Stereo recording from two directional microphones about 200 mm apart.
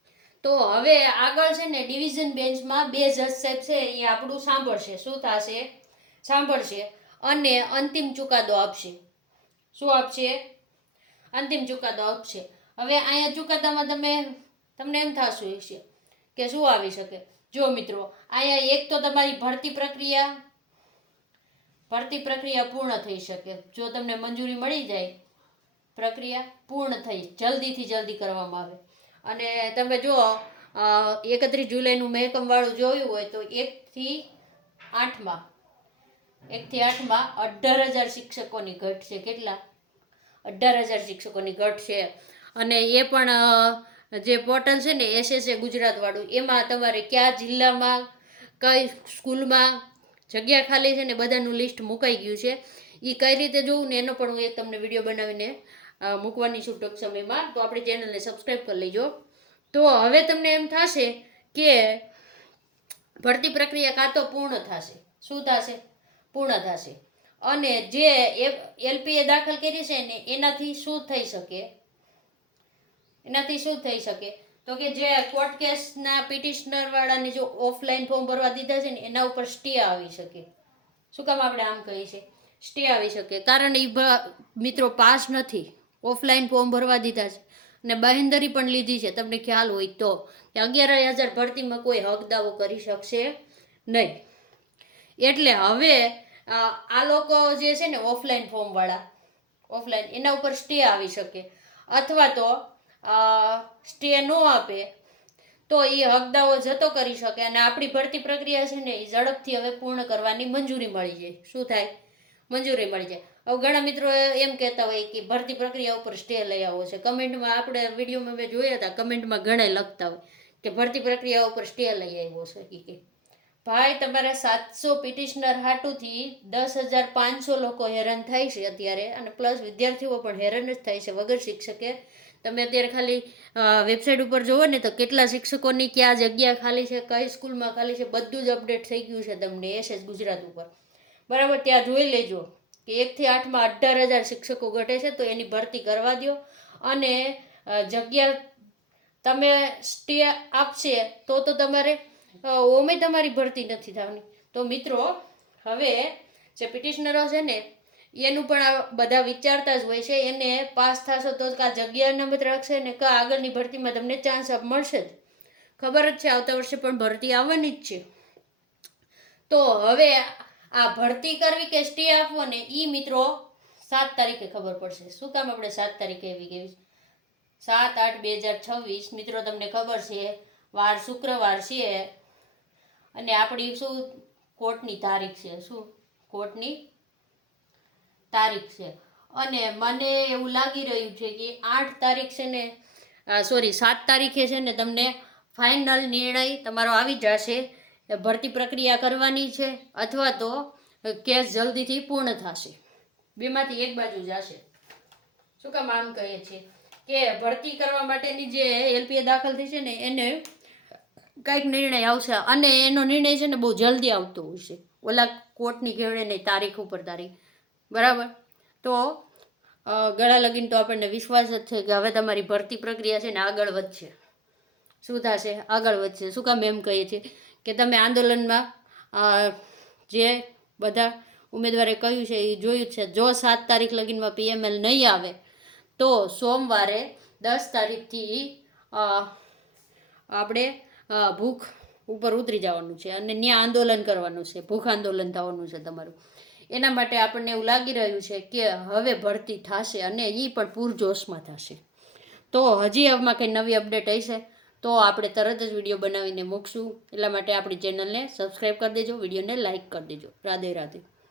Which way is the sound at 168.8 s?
55° right (ahead or behind).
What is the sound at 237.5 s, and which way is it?
A woman's voice, 15° right (ahead or behind).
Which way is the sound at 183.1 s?
30° right (ahead or behind).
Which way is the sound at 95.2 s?
50° right (ahead or behind).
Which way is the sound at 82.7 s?
50° right (ahead or behind).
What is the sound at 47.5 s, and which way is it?
A woman's voice, 40° right (ahead or behind).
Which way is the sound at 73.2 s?
40° right (ahead or behind).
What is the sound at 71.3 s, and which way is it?
A woman's voice, 40° right (ahead or behind).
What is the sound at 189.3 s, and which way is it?
A woman's voice, 20° right (ahead or behind).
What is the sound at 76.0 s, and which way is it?
A woman's voice, 45° right (ahead or behind).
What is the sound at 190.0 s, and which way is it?
A woman's voice, 20° right (ahead or behind).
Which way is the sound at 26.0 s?
30° right (ahead or behind).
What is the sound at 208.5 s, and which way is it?
A woman's voice, 55° right (ahead or behind).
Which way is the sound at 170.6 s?
45° right (ahead or behind).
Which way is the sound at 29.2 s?
45° right (ahead or behind).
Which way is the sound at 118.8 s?
55° right (ahead or behind).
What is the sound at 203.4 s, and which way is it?
A woman's voice, 55° right (ahead or behind).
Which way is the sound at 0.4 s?
55° right (ahead or behind).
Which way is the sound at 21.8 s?
30° right (ahead or behind).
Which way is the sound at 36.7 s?
30° right (ahead or behind).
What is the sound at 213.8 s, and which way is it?
Speech, 25° right (ahead or behind).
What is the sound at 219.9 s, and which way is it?
A woman's voice, 35° right (ahead or behind).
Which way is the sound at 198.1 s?
25° right (ahead or behind).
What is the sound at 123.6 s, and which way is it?
A woman's voice, 45° right (ahead or behind).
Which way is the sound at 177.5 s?
35° right (ahead or behind).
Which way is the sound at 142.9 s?
40° right (ahead or behind).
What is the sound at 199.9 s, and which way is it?
A woman's voice, centre (ahead or behind).